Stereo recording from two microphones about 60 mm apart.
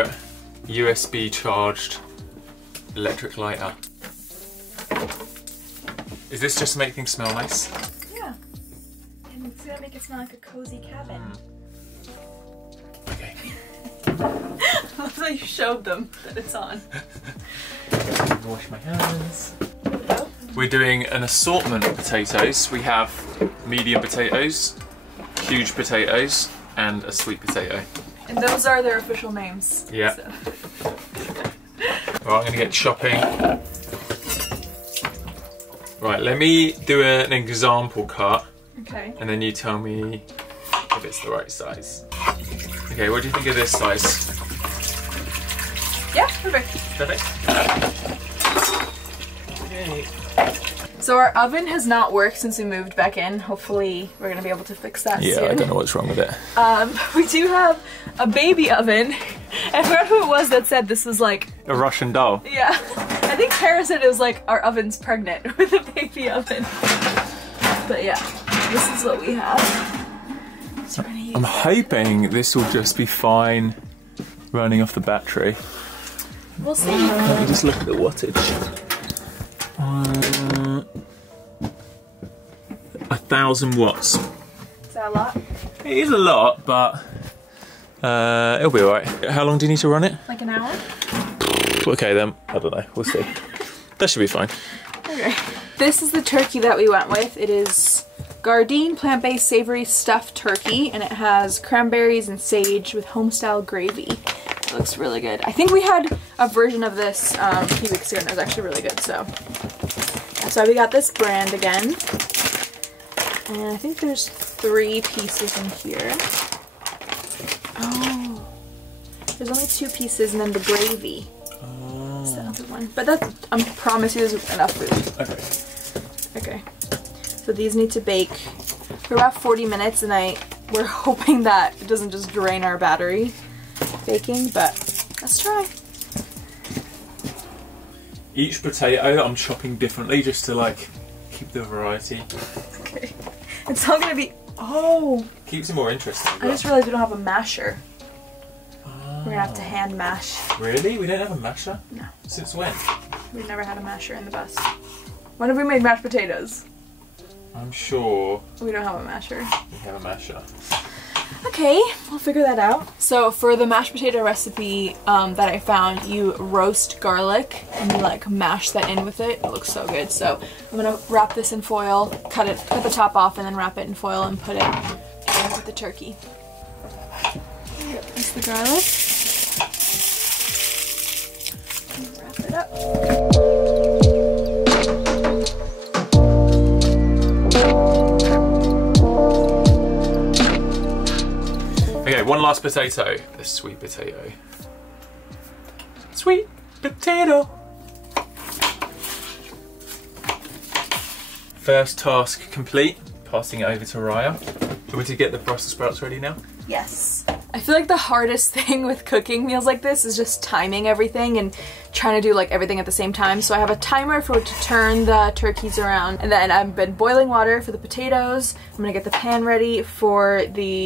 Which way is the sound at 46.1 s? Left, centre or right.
Right.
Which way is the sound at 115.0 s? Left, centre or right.
Right.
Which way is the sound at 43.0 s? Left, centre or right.
Centre.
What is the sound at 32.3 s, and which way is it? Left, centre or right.
Speech, centre.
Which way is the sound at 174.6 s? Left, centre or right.
Left.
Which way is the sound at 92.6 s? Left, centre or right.
Centre.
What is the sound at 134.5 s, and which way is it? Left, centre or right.
Stir, centre.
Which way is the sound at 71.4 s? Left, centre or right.
Right.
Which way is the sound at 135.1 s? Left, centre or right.
Centre.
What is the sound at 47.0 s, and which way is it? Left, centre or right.
Speech, centre.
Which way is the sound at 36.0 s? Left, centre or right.
Centre.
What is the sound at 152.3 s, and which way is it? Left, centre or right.
Chopping, left.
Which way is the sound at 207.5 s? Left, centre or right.
Centre.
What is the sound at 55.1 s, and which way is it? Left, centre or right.
Speech, centre.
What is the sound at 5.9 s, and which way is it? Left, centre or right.
Speech, centre.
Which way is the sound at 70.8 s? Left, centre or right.
Centre.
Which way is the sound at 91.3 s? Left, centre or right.
Centre.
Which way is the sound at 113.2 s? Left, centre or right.
Right.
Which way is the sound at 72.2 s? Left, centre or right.
Right.